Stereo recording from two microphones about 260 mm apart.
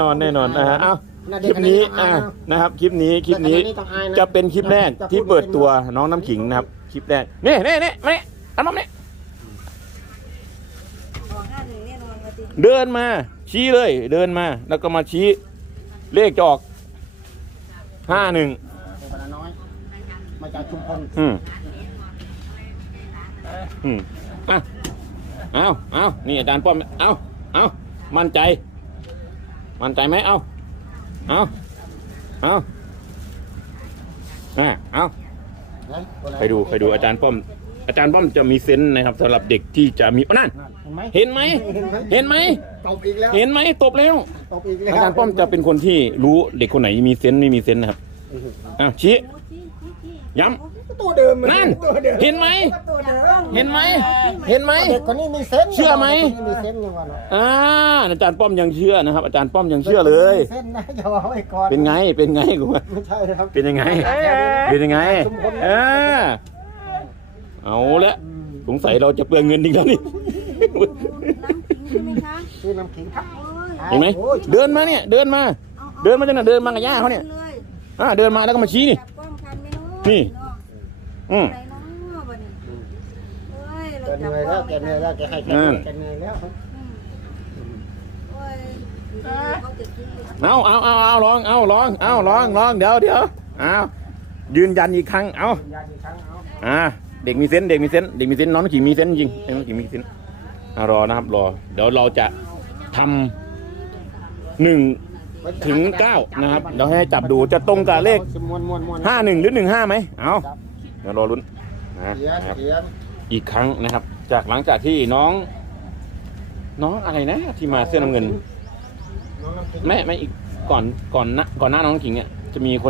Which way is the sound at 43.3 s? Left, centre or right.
Right.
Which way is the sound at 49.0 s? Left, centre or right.
Right.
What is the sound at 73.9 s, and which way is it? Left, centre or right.
Speech, centre.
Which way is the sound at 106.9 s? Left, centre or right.
Centre.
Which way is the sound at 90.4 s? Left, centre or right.
Centre.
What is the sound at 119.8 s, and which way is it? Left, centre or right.
Speech, right.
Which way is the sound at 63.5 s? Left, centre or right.
Centre.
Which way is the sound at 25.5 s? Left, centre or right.
Right.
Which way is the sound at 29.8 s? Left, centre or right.
Centre.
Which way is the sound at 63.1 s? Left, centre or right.
Right.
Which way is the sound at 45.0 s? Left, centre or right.
Centre.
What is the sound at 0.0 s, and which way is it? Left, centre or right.
A man's voice, centre.